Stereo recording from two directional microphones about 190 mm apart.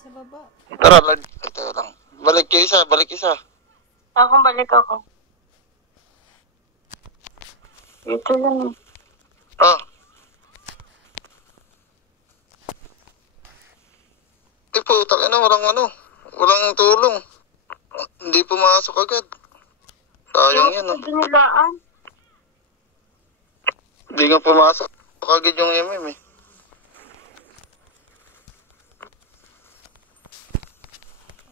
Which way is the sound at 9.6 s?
15° left (ahead or behind).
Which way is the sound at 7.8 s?
15° left (ahead or behind).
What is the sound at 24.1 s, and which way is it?
Radio, 15° left (ahead or behind).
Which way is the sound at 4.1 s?
90° right.